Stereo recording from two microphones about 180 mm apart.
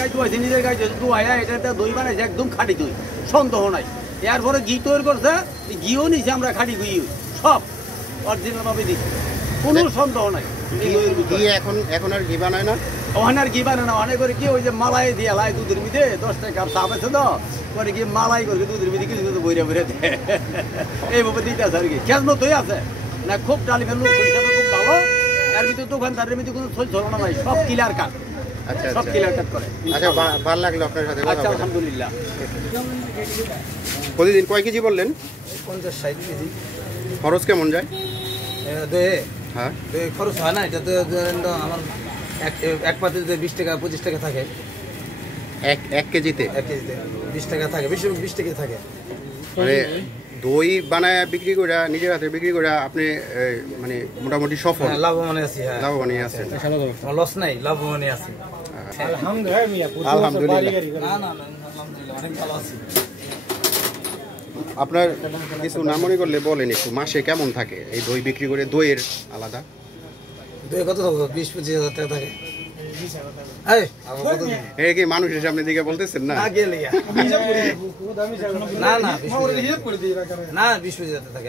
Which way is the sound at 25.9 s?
5° right (ahead or behind).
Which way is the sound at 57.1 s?
10° right (ahead or behind).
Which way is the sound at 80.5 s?
15° right (ahead or behind).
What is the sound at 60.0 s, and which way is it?
Speech, centre (ahead or behind).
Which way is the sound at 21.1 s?
5° right (ahead or behind).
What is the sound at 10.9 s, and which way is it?
Speech, 5° right (ahead or behind).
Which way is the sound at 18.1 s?
5° right (ahead or behind).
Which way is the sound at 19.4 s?
Centre (ahead or behind).